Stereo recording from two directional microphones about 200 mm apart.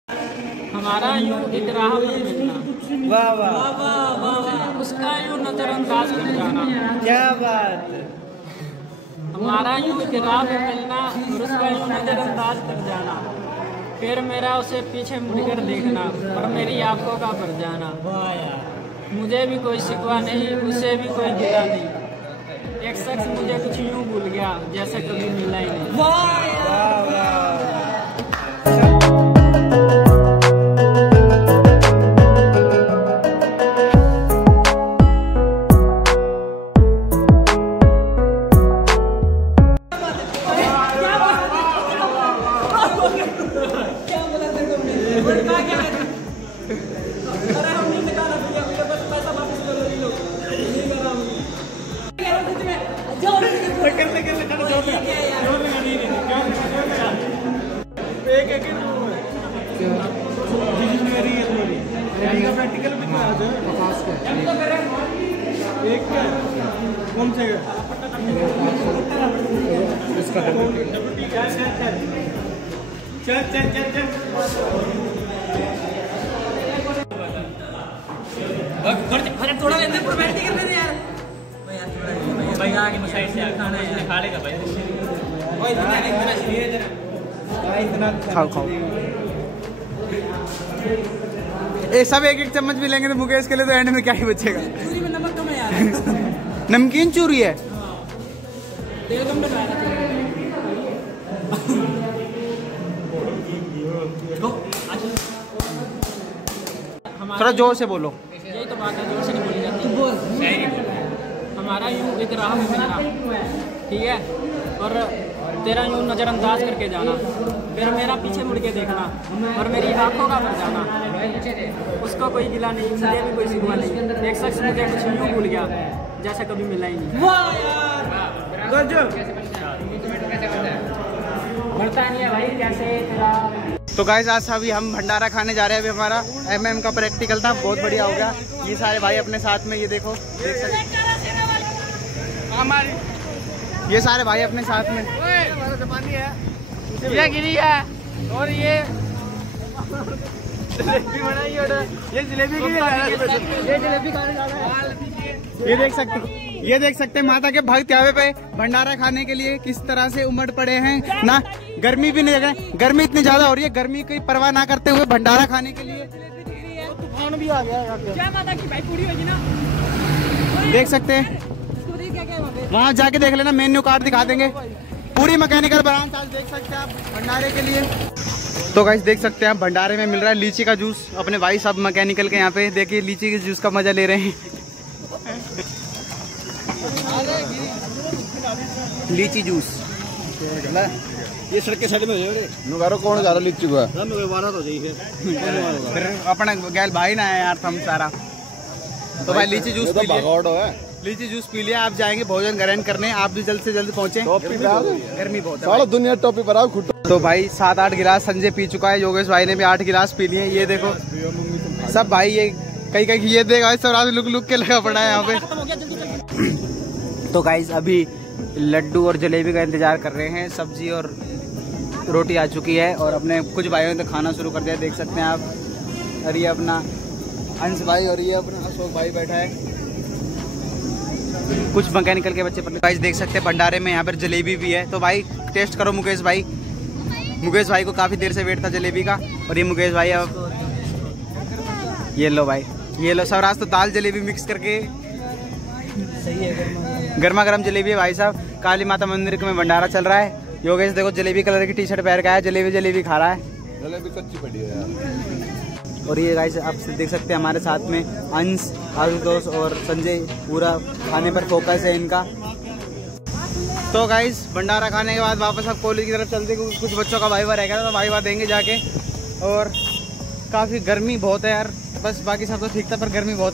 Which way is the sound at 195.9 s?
5° right (ahead or behind).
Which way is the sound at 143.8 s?
20° left (ahead or behind).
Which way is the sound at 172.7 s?
45° left (ahead or behind).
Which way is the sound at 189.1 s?
10° left (ahead or behind).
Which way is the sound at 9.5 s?
Centre (ahead or behind).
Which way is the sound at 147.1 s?
Centre (ahead or behind).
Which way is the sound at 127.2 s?
30° right (ahead or behind).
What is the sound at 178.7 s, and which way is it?
Speech, 5° right (ahead or behind).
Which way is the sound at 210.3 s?
10° right (ahead or behind).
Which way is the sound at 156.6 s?
40° left (ahead or behind).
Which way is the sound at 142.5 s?
15° right (ahead or behind).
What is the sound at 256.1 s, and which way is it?
Speech, 15° left (ahead or behind).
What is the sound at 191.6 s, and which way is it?
Speech, 35° right (ahead or behind).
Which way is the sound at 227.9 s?
25° left (ahead or behind).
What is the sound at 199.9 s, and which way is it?
Speech, 50° right (ahead or behind).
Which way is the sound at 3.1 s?
45° right (ahead or behind).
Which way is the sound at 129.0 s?
55° right (ahead or behind).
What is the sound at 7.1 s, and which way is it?
Speech, 40° right (ahead or behind).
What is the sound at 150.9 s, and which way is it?
Speech, 15° right (ahead or behind).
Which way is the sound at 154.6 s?
40° right (ahead or behind).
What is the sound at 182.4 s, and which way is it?
Speech, 5° right (ahead or behind).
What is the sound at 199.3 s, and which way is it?
Speech, 5° left (ahead or behind).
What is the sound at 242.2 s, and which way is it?
Speech, centre (ahead or behind).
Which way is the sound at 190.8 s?
45° right (ahead or behind).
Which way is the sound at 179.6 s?
10° left (ahead or behind).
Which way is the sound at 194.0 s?
40° right (ahead or behind).